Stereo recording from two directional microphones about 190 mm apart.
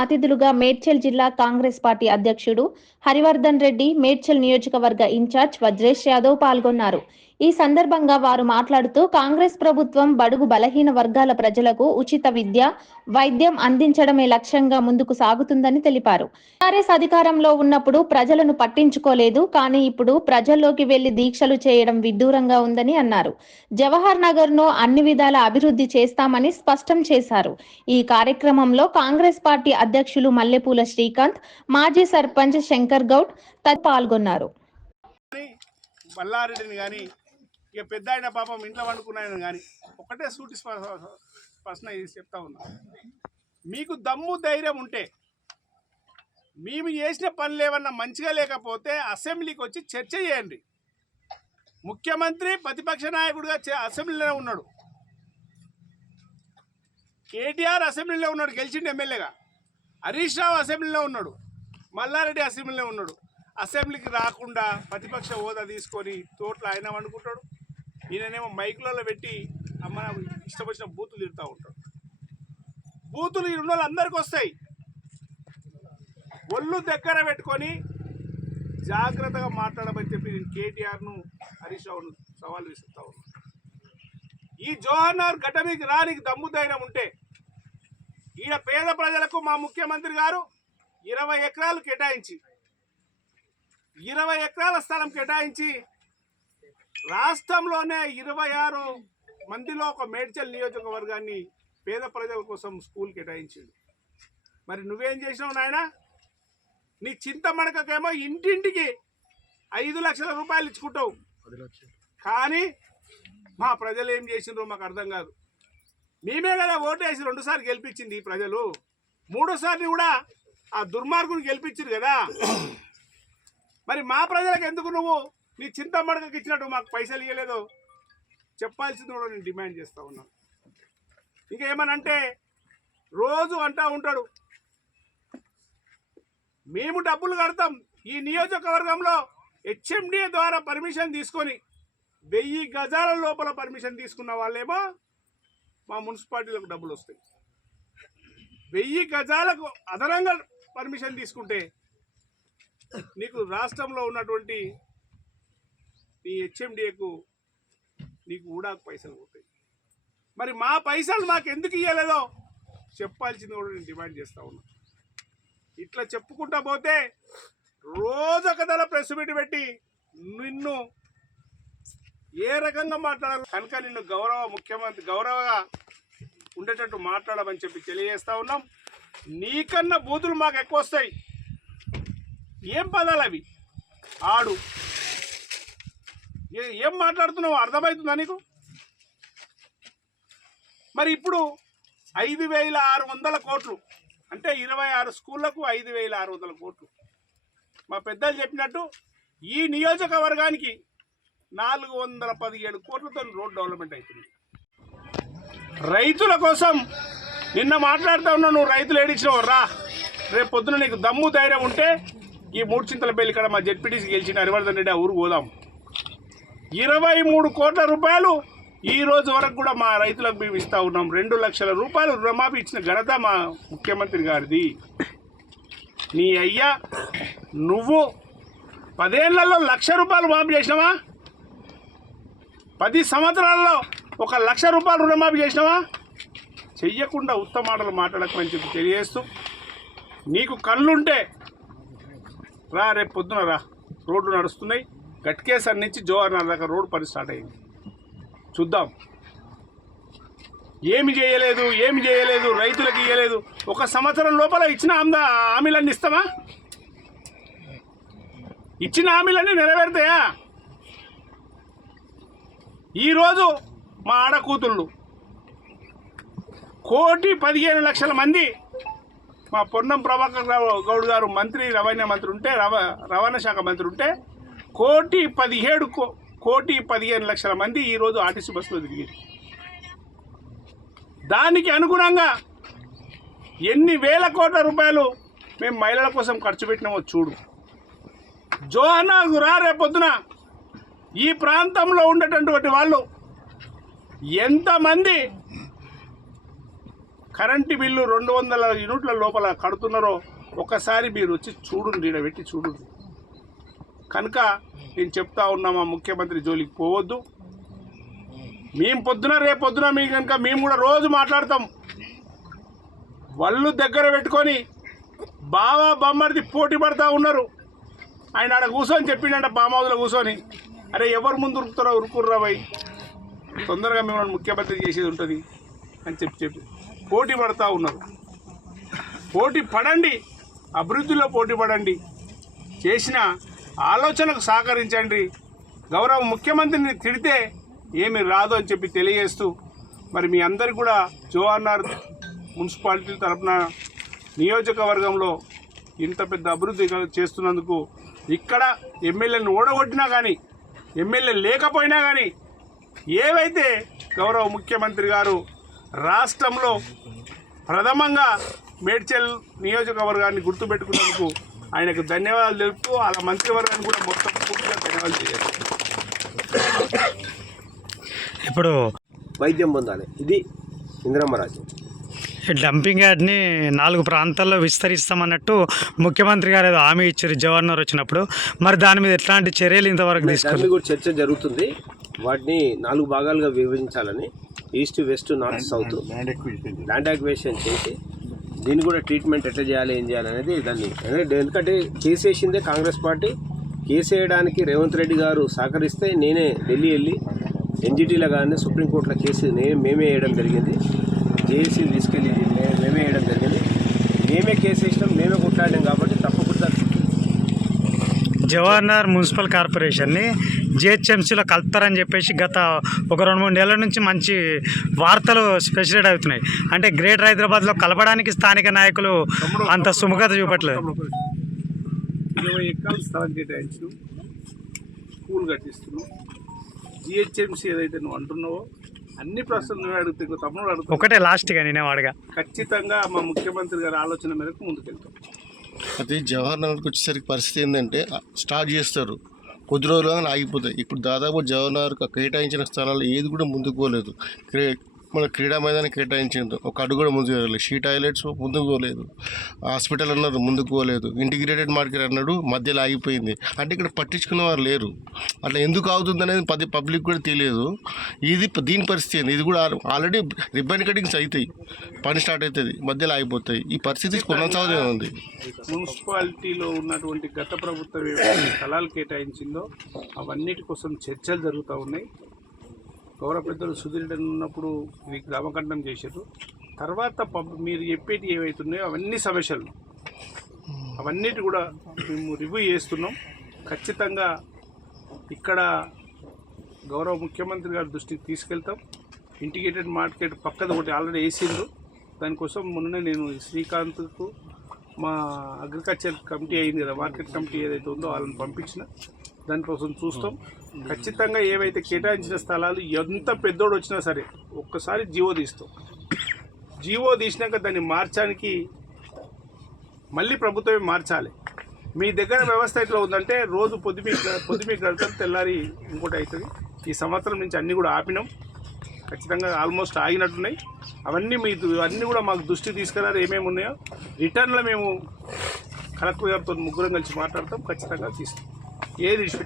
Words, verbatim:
అతిథులుగా మేడ్చల్ జిల్లా కాంగ్రెస్ పార్టీ అధ్యక్షుడు హరివర్ధన్ రెడ్డి, మేడ్చల్ నియోజకవర్గ ఇన్ఛార్జ్ వజ్రేష్ యాదవ్ పాల్గొన్నారు. ఈ సందర్భంగా వారు మాట్లాడుతూ కాంగ్రెస్ ప్రభుత్వం బడుగు బలహీన వర్గాల ప్రజలకు ఉచిత విద్య, వైద్యం అందించడమే లక్ష్యంగా ముందుకు సాగుతుందని తెలిపారు. టీఆర్ఎస్ అధికారంలో ఉన్నప్పుడు ప్రజలను పట్టించుకోలేదు, కానీ ఇప్పుడు ప్రజల్లోకి వెళ్లి దీక్షలు చేయడం విడ్డూరంగా ఉందని అన్నారు. జవహర్ నగర్ ను అన్ని విధాల అభివృద్ధి చేస్తామని స్పష్టం చేశారు. ఈ కార్యక్రమంలో కాంగ్రెస్ పార్టీ అధ్యక్షులు మల్లెపూల శ్రీకాంత్, మాజీ సర్పంచ్ శంకర్ గౌడ్ తదితరులు పాల్గొన్నారు. బల్లారెడ్డిని కానీ ఇక పెద్ద ఆయన పాపం ఇంట్లో వండుకున్నాయని కానీ ఒకటే సూటి ప్రశ్న ఇది చెప్తా ఉన్నా. మీకు దమ్ము ధైర్యం ఉంటే, మేము చేసిన పనులు ఏమన్నా మంచిగా లేకపోతే అసెంబ్లీకి వచ్చి చర్చ చేయండి. ముఖ్యమంత్రి ప్రతిపక్ష నాయకుడిగా అసెంబ్లీలో ఉన్నాడు. కేటీఆర్ అసెంబ్లీలో ఉన్నాడు, గెలిచిండు ఎమ్మెల్యేగా. హరీష్ రావు అసెంబ్లీలో ఉన్నాడు, మల్లారెడ్డి అసెంబ్లీలో ఉన్నాడు. అసెంబ్లీకి రాకుండా ప్రతిపక్ష హోదా తీసుకొని తోటలో ఆయన వండుకుంటాడు. ఈయననేమో మైకులలో పెట్టి అమ్మ ఇష్టం వచ్చిన బూతులు తిడుతూ ఉంటాడు. బూతులు ఈ రెండు అందరికి వస్తాయి. ఒళ్ళు దగ్గర పెట్టుకొని జాగ్రత్తగా మాట్లాడమని చెప్పి నేను కేటీఆర్ను, హరీష్ రావును సవాల్ విసురుతా ఉన్నాను. ఈ జవహర్ నగర్ గడ్డ మీకు రానికి దమ్ము ధైర్యం ఉంటే, ఈడ పేద ప్రజలకు మా ముఖ్యమంత్రి గారు ఇరవై ఎకరాలు కేటాయించి ఇరవై ఎకరాల స్థలం కేటాయించి రాష్ట్రంలోనే ఇరవై ఆరు మందిలో ఒక మేడ్చల్ నియోజకవర్గాన్ని పేద ప్రజల కోసం స్కూల్ కేటాయించిండు. మరి నువ్వేం చేసినావు నాయన? నీ చింతమడకకేమో ఇంటింటికి ఐదు లక్షల రూపాయలు ఇచ్చుకుంటావు, కానీ మా ప్రజలు ఏం చేసిండ్రో మాకు అర్థం కాదు. మేమే కదా ఓటు వేసి రెండుసార్లు గెలిపించింది ఈ ప్రజలు. మూడోసారి కూడా ఆ దుర్మార్గుని గెలిపించారు కదా. మరి మా ప్రజలకు ఎందుకు నువ్వు నీ చింతమడకకి ఇచ్చినట్టు మాకు పైసలు ఇవ్వలేదు చెప్పాల్సింది కూడా నేను డిమాండ్ చేస్తూ ఉన్నాను. ఇంకా ఏమనంటే రోజు అంటూ ఉంటాడు, మేము డబ్బులు కడతాం. ఈ నియోజకవర్గంలో హెచ్ఎండిఏ ద్వారా పర్మిషన్ తీసుకొని వెయ్యి గజాల లోపల పర్మిషన్ తీసుకున్న వాళ్ళేమో మా మున్సిపాలిటీలకు డబ్బులు వస్తాయి. వెయ్యి గజాలకు అదనంగా పర్మిషన్ తీసుకుంటే నీకు రాష్ట్రంలో ఉన్నటువంటి నీ హెచ్ఎండిఏకు నీకు కూడా పైసలు పోతాయి. మరి మా పైసలు మాకు ఎందుకు ఇవ్వలేదో చెప్పాల్సింది కూడా నేను డిమాండ్ చేస్తూ ఉన్నా. ఇట్లా చెప్పుకుంటా పోతే రోజొక ధర ప్రెస్ మీట్ పెట్టి నిన్ను ఏ రకంగా మాట్లాడాలి కనుక నిన్ను గౌరవ ముఖ్యమంత్రి గౌరవగా ఉండేటట్టు మాట్లాడమని చెప్పి తెలియజేస్తూ ఉన్నాం. నీకన్నా బూతులు మాకు ఎక్కువ వస్తాయి. ఏం పదాలు అవి? ఆడు ఏ ఏం మాట్లాడుతున్నావు అర్థమవుతుందా నీకు? మరి ఇప్పుడు ఐదు వేల ఆరు వందల కోట్లు అంటే ఇరవై ఆరు స్కూళ్లకు ఐదు వేల ఆరు వందల కోట్లు మా పెద్దలు చెప్పినట్టు ఈ నియోజకవర్గానికి నాలుగు వందల పదిహేడు కోట్లతో రోడ్ డెవలప్మెంట్ అవుతుంది. రైతుల కోసం నిన్న మాట్లాడుతూ ఉన్నావు. నువ్వు రైతులు ఏడిచ్చినావు రా. రేపు పొద్దున నీకు దమ్ము ధైర్యం ఉంటే ఈ మూడు చింతల పెళ్లి ఇక్కడ మా జెడ్పీటీసీ గెలిచిన హరివర్ధన్ రెడ్డి ఆ ఊరు పోదాం. ఇరవై మూడు కోట్ల రూపాయలు ఈ రోజు వరకు కూడా మా రైతులకు మేము ఇస్తూ ఉన్నాం. రెండు లక్షల రూపాయలు రుణమాఫీ ఇచ్చిన ఘనత మా ముఖ్యమంత్రి గారిది. నీ అయ్యా నువ్వు పదేళ్లలో లక్ష రూపాయలు మాఫీ చేసినావా? పది సంవత్సరాల్లో ఒక లక్ష రూపాయలు రుణమాఫీ చేసినావా? చెయ్యకుండా ఉత్తమ మాటలు మాట్లాడకమని చెప్పి తెలియజేస్తూ, నీకు కళ్ళుంటే రా, రేపు పొద్దున రా. రోడ్లు నడుస్తున్నాయి. గట్కేసర్ నుంచి జవహర్ నగర్ దాకా రోడ్డు పని స్టార్ట్ అయింది. చూద్దాం. ఏమి చేయలేదు ఏమి చేయలేదు రైతులకు ఇవ్వలేదు. ఒక సంవత్సరం లోపల ఇచ్చిన హామీలన్నీ ఇస్తామా? ఇచ్చిన హామీలన్నీ నెరవేరుతాయా? ఈరోజు మా ఆడకూతుళ్ళు కోటి పదిహేను లక్షల మంది మా పొన్నం ప్రభాకర్ గౌడ్ గారు మంత్రి రవాణా మంత్రి ఉంటే రవ రవాణా శాఖ మంత్రి ఉంటే కోటి పదిహేడు కోటి పదిహేను లక్షల మంది ఈరోజు ఆర్టీసీ బస్సులో తిరిగారు. దానికి అనుగుణంగా ఎన్ని వేల కోట్ల రూపాయలు మేము మహిళల కోసం ఖర్చు పెట్టినామో చూడు. జోహానాకు రా రేపొద్దున ఈ ప్రాంతంలో ఉండేటటువంటి వాళ్ళు ఎంతమంది కరెంటు బిల్లు రెండు వందల యూనిట్ల లోపల కడుతున్నారో ఒకసారి మీరు వచ్చి చూడండి, ఈడ పెట్టి చూడండి. కనుక నేను చెప్తా ఉన్నా, మా ముఖ్యమంత్రి జోలికి పోవద్దు. మేము పొద్దున రేపొద్దున మీ కనుక మేము కూడా రోజు మాట్లాడతాం. వాళ్ళు దగ్గర పెట్టుకొని బావా బొమ్మడిది పోటీ పడతా ఉన్నారు. ఆయన ఆడ కూర్చొని చెప్పిండంట, బామావులో కూర్చొని, అరే ఎవరు ముందు ఉరుకుతారో ఉరుకుర్రా భయ్, తొందరగా మిమ్మల్ని ముఖ్యమంత్రి చేసేది ఉంటుంది అని చెప్పి చెప్పి పోటీ పడతా ఉన్నారు. పోటీ పడండి, అభివృద్ధిలో పోటీ పడండి, చేసిన ఆలోచనకు సహకరించండి. గౌరవ ముఖ్యమంత్రిని తిడితే ఏమి రాదు అని చెప్పి తెలియజేస్తూ, మరి మీ అందరికీ కూడా జోహార్ మున్సిపాలిటీ తరఫున నియోజకవర్గంలో ఇంత పెద్ద అభివృద్ధి చేస్తున్నందుకు, ఇక్కడ ఎమ్మెల్యేలను ఓడగొట్టినా కానీ ఎమ్మెల్యే లేకపోయినా కానీ ఏవైతే గౌరవ ముఖ్యమంత్రి గారు రాష్ట్రంలో ప్రథమంగా మేడ్చల్ నియోజకవర్గాన్ని గుర్తుపెట్టుకున్నందుకు ఆయనకు ధన్యవాదాలు తెలుపుతూ వాళ్ళ మంత్రివర్గాన్ని కూడా మొత్తం పూర్తిగా ధన్యవాదాలు చేయాలి. ఇప్పుడు వైద్యం పొందాలి, ఇది ఇంద్రమ్మరాజు. డంపింగ్ యార్డ్ని నాలుగు ప్రాంతాల్లో విస్తరిస్తామన్నట్టు ముఖ్యమంత్రి గారు ఏదో హామీ ఇచ్చారు జవహర్ వచ్చినప్పుడు. మరి దాని మీద ఎట్లాంటి చర్యలు ఇంతవరకు తీసుకుని కూడా చర్చ జరుగుతుంది. వాటిని నాలుగు భాగాలుగా విభజించాలని, east west north south land acquisition చేసి దీన్ని కూడా ట్రీట్మెంట్ ఎట్లా చేయాలి ఏం చేయాలి అనేది దాన్ని. ఎందుకంటే కేసు వేసిందే కాంగ్రెస్ పార్టీ. కేసు వేయడానికి రేవంత్ రెడ్డి గారు సహకరిస్తే నేనే ఢిల్లీ వెళ్ళి ఎన్జిటీలో కానీ సుప్రీంకోర్టులో కేసు నే మేమే వేయడం జరిగింది. జేఏసీ తీసుకెళ్ళి మేమే వేయడం జరిగింది. మేమే కేసు వేసినాం, మేమే కొట్లాడాం. కాబట్టి తప్పకుండా జవహర్ మున్సిపల్ కార్పొరేషన్ని జిహెచ్ఎంసీలో కలుపుతారని చెప్పేసి గత ఒక రెండు మూడు నెలల నుంచి మంచి వార్తలు స్పెషలైట్ అవుతున్నాయి. అంటే గ్రేటర్ హైదరాబాద్లో కలపడానికి స్థానిక నాయకులు అంత సుముఖత చూపట్లేదు. ఇరవై ఎకరాలు స్థలం కేటాయించు, స్కూల్ కట్టిస్తున్నావు. జిహెచ్ఎంసీ ఏదైతే నువ్వు అంటున్నావో అన్ని ప్రశ్నలు నువ్వు అడుగుతావు, తమ్ముడు అడుగుతావు. ఒకటే లాస్ట్గా నేనే అడగా. ఖచ్చితంగా మా ముఖ్యమంత్రి గారి ఆలోచన మేరకు ముందుకెళ్తాం. అది జవహర్ నగర్కి వచ్చేసరికి పరిస్థితి ఏంటంటే స్టార్ట్ చేస్తారు, కొద్ది రోజులు కానీ ఆగిపోతాయి. ఇప్పుడు దాదాపు జవహర్ నగర్కి కేటాయించిన స్థలాలు ఏది కూడా ముందుకు పోలేదు. క్రీ మన క్రీడా మైదానం కేటాయించింది, ఒక అడుగు కూడా ముందుకు పోలేదు. షీ టాయిలెట్స్ ముందుకు పోలేదు. హాస్పిటల్ అన్నారు ముందుకు పోలేదు. ఇంటిగ్రేటెడ్ మార్కెట్ అన్నాడు మధ్యలో ఆగిపోయింది. అంటే ఇక్కడ పట్టించుకునే వారు లేరు. అట్లా ఎందుకు అవుతుంది అనేది పది పబ్లిక్ కూడా తెలియదు. ఇది దీని పరిస్థితి ఏంది, ఇది కూడా ఆల్రెడీ రిబ్బన్ కటింగ్స్ అవుతాయి, పని స్టార్ట్ అవుతుంది, మధ్యలో ఆగిపోతాయి. ఈ పరిస్థితి కొనసాగుతూనే ఉంది. మున్సిపాలిటీలో ఉన్నటువంటి గత ప్రభుత్వం స్థలాలు కేటాయించిందో అవన్నిటి కోసం చర్చలు జరుగుతూ ఉన్నాయి. గౌరవ పెద్దలు సుధీర్ ఉన్నప్పుడు ఇది గ్రామకంఠం చేశారు. తర్వాత పబ్ మీరు చెప్పేటి ఏవైతున్నాయో అవన్నీ సమస్యలు అవన్నిటి కూడా మేము రివ్యూ చేస్తున్నాం. ఖచ్చితంగా ఇక్కడ గౌరవ ముఖ్యమంత్రి గారి దృష్టికి తీసుకెళ్తాం. ఇంటిగ్రేటెడ్ మార్కెట్ పక్కన ఒకటి ఆల్రెడీ వేసిండ్రు. దానికోసం మొన్ననే నేను శ్రీకాంత్కు మా అగ్రికల్చర్ కమిటీ అయింది కదా, మార్కెట్ కమిటీ ఏదైతే ఉందో వాళ్ళని పంపించిన, దానికోసం చూస్తాం. ఖచ్చితంగా ఏవైతే కేటాయించిన స్థలాలు ఎంత పెద్దోడు వచ్చినా సరే ఒక్కసారి జీవో తీస్తాం. జీవో తీసినాక దాన్ని మార్చడానికి మళ్ళీ ప్రభుత్వమే మార్చాలి. మీ దగ్గర వ్యవస్థ ఎట్లా ఉందంటే రోజు పొద్దుమీ పొద్దుమీ గడతాం, తెల్లారి ఇంకోటి అవుతుంది. ఈ సంవత్సరం నుంచి అన్నీ కూడా ఆపినాం, ఖచ్చితంగా ఆల్మోస్ట్ ఆగినట్టున్నాయి. అవన్నీ మీ అన్నీ కూడా మాకు దృష్టి తీసుకురారు. ఏమేమి ఉన్నాయో రిటర్న్లో మేము కలెక్టర్ గారితో ముగ్గురం కలిసి మాట్లాడతాం, ఖచ్చితంగా తీస్తాం. ఏది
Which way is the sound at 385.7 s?
5° right (ahead or behind).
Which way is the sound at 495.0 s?
15° right (ahead or behind).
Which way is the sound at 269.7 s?
25° right (ahead or behind).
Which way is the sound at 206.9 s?
60° right (ahead or behind).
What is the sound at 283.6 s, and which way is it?
Speech, 30° right (ahead or behind).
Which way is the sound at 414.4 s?
15° right (ahead or behind).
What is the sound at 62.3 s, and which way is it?
A man's voice, 5° right (ahead or behind).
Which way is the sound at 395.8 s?
30° right (ahead or behind).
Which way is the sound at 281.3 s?
30° right (ahead or behind).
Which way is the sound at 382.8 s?
10° right (ahead or behind).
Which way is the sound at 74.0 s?
25° right (ahead or behind).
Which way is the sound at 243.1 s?
25° right (ahead or behind).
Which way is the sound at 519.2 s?
10° right (ahead or behind).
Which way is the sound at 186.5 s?
25° right (ahead or behind).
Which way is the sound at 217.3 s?
5° right (ahead or behind).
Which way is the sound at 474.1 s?
15° right (ahead or behind).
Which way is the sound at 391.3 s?
25° right (ahead or behind).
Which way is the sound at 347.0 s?
5° right (ahead or behind).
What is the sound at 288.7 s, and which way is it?
A man's voice, 30° right (ahead or behind).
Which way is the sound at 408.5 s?
15° right (ahead or behind).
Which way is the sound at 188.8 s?
55° right (ahead or behind).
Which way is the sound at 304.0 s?
25° right (ahead or behind).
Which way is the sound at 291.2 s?
30° right (ahead or behind).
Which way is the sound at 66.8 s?
15° right (ahead or behind).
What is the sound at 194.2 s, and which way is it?
A man's voice, 20° right (ahead or behind).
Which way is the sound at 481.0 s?
15° right (ahead or behind).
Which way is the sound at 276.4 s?
30° right (ahead or behind).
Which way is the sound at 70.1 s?
20° right (ahead or behind).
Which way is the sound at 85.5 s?
20° right (ahead or behind).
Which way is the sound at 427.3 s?
25° right (ahead or behind).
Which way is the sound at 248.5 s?
30° right (ahead or behind).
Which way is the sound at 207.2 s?
60° right (ahead or behind).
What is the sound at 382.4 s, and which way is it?
Speech, 30° right (ahead or behind).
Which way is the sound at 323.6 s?
10° right (ahead or behind).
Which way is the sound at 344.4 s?
20° right (ahead or behind).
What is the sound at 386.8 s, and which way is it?
Speech, 25° right (ahead or behind).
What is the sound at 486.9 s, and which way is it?
Speech, 20° right (ahead or behind).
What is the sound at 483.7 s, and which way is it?
Speech, 25° right (ahead or behind).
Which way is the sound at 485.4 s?
20° right (ahead or behind).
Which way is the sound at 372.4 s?
30° right (ahead or behind).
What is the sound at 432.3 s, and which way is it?
Speech, 25° right (ahead or behind).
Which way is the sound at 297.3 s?
25° right (ahead or behind).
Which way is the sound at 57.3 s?
Centre (ahead or behind).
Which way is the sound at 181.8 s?
55° right (ahead or behind).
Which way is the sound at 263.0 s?
30° right (ahead or behind).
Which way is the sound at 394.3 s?
5° right (ahead or behind).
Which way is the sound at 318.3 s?
25° right (ahead or behind).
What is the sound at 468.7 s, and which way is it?
Speech, 20° right (ahead or behind).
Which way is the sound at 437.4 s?
45° right (ahead or behind).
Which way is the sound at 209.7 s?
60° right (ahead or behind).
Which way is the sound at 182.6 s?
25° right (ahead or behind).